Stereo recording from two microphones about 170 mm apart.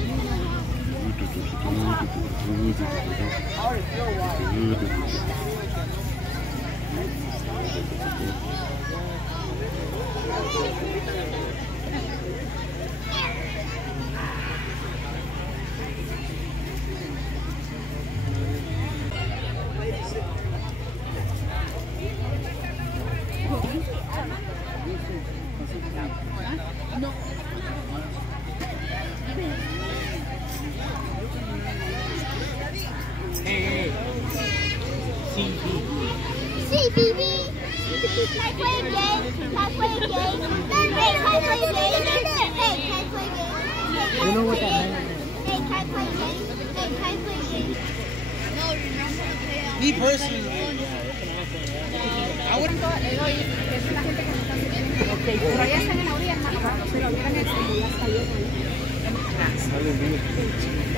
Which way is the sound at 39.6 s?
Centre (ahead or behind).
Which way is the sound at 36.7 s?
45° right (ahead or behind).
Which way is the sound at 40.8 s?
Centre (ahead or behind).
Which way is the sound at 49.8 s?
65° right (ahead or behind).